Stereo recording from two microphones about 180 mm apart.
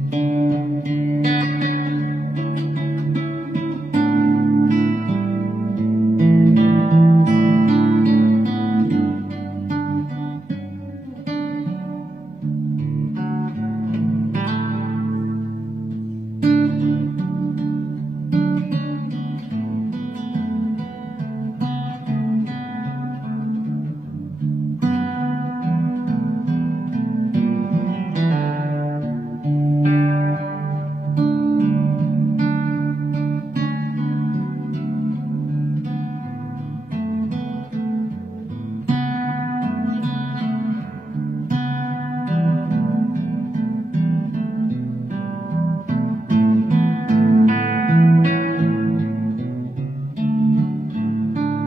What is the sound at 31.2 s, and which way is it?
Music, 40° right (ahead or behind).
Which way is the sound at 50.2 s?
45° right (ahead or behind).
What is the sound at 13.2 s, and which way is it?
Music, 50° right (ahead or behind).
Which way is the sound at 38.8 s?
45° right (ahead or behind).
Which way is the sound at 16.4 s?
45° right (ahead or behind).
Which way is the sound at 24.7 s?
45° right (ahead or behind).